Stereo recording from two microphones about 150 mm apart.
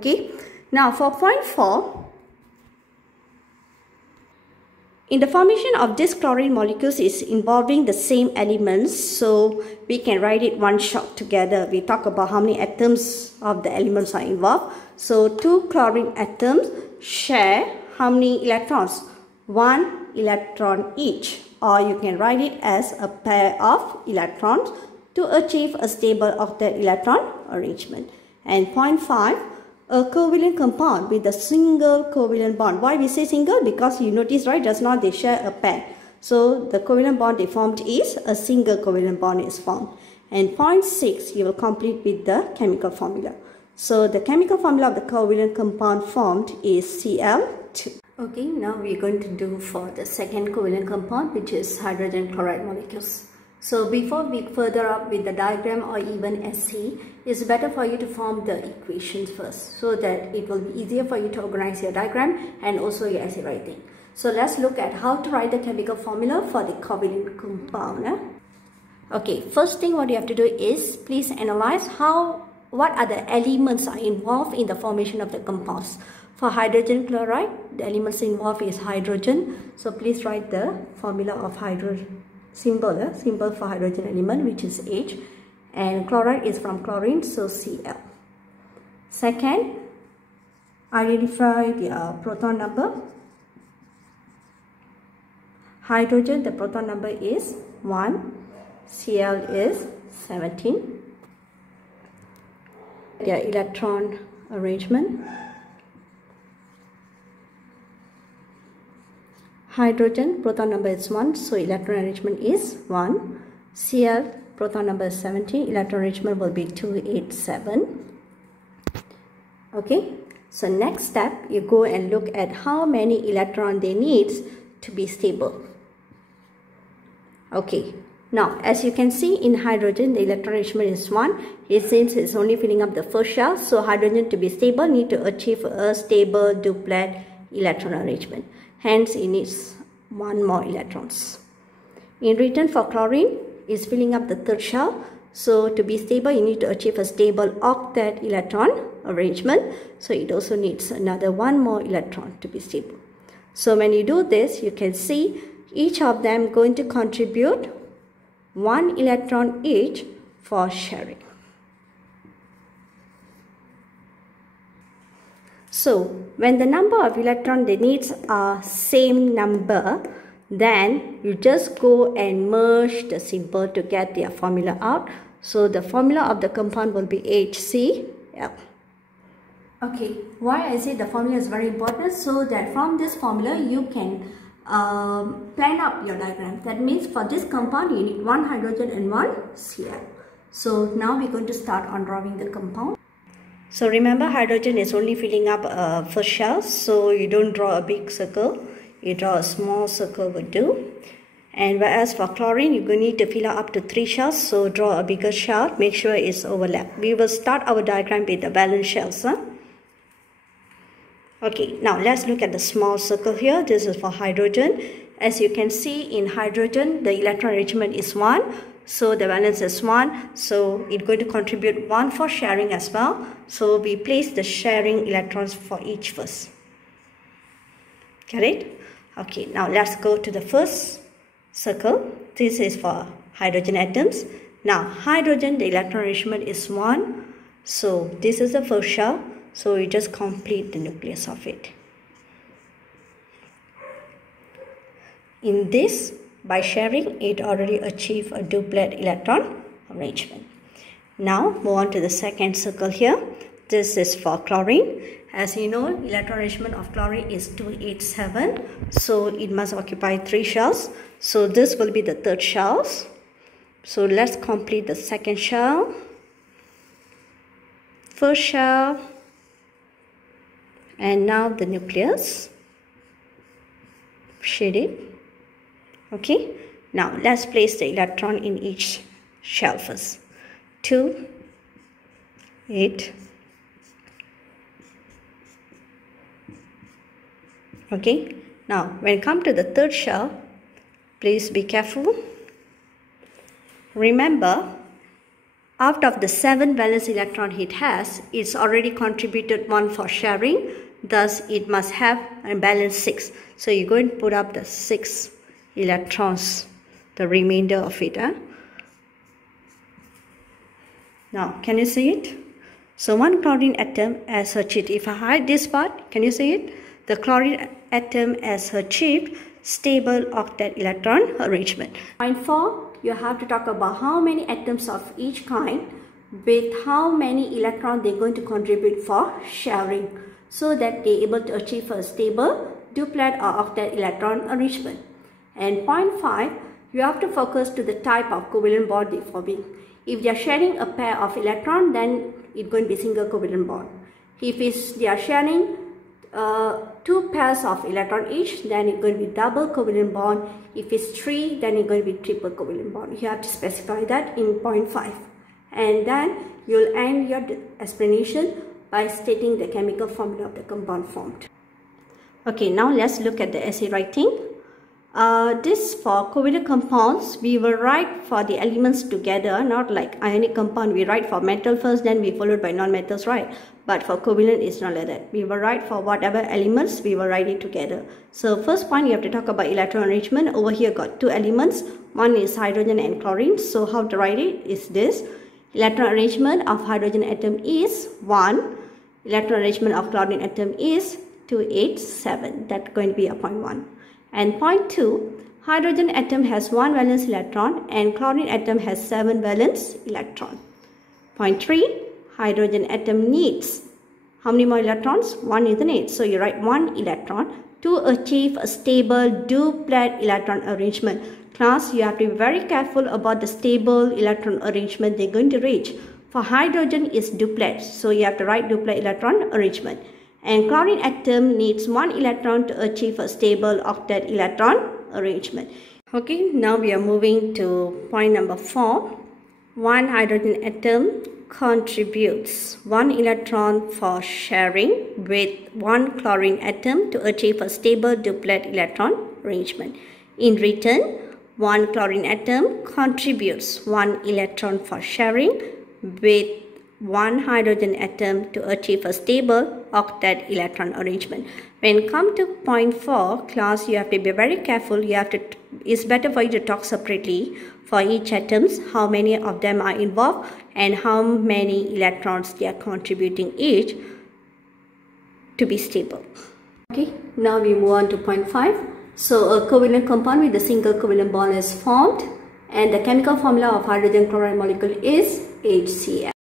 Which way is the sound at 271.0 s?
Centre (ahead or behind).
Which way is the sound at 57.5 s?
15° left (ahead or behind).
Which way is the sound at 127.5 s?
5° left (ahead or behind).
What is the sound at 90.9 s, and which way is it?
A woman's voice, 20° left (ahead or behind).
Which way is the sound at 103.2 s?
5° left (ahead or behind).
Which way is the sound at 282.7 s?
5° right (ahead or behind).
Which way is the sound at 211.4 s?
Centre (ahead or behind).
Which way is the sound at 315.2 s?
5° left (ahead or behind).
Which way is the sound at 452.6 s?
Centre (ahead or behind).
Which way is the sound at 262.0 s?
5° right (ahead or behind).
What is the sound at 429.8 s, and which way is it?
A woman's voice, 5° left (ahead or behind).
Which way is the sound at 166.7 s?
10° right (ahead or behind).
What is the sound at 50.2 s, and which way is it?
A woman's voice, 10° left (ahead or behind).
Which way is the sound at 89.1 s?
10° left (ahead or behind).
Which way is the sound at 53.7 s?
15° left (ahead or behind).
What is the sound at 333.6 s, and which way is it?
A woman's voice, 10° left (ahead or behind).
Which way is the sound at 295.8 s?
10° right (ahead or behind).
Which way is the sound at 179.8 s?
10° left (ahead or behind).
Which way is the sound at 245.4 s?
5° left (ahead or behind).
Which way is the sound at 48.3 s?
5° left (ahead or behind).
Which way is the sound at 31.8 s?
25° left (ahead or behind).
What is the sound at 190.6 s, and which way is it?
A woman's voice, 15° left (ahead or behind).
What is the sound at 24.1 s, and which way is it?
A woman's voice, 30° left (ahead or behind).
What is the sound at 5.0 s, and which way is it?
A woman's voice, centre (ahead or behind).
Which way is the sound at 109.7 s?
5° left (ahead or behind).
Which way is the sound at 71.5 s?
10° left (ahead or behind).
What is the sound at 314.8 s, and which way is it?
A woman's voice, 5° right (ahead or behind).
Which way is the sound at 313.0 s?
25° right (ahead or behind).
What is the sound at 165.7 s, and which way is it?
A woman's voice, centre (ahead or behind).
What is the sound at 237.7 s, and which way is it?
A woman's voice, centre (ahead or behind).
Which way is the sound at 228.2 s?
Centre (ahead or behind).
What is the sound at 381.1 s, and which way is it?
A woman's voice, 5° left (ahead or behind).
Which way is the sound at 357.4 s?
15° left (ahead or behind).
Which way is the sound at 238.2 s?
Centre (ahead or behind).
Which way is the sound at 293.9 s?
5° left (ahead or behind).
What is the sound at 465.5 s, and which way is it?
A woman's voice, centre (ahead or behind).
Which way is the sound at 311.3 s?
Centre (ahead or behind).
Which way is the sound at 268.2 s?
5° left (ahead or behind).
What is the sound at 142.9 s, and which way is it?
A woman's voice, centre (ahead or behind).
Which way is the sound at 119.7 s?
15° left (ahead or behind).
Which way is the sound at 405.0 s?
5° left (ahead or behind).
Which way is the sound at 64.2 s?
15° left (ahead or behind).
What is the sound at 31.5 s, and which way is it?
Music, 35° left (ahead or behind).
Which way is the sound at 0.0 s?
20° left (ahead or behind).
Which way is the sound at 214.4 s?
Centre (ahead or behind).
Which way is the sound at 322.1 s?
15° left (ahead or behind).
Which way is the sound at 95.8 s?
15° left (ahead or behind).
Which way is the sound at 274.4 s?
Centre (ahead or behind).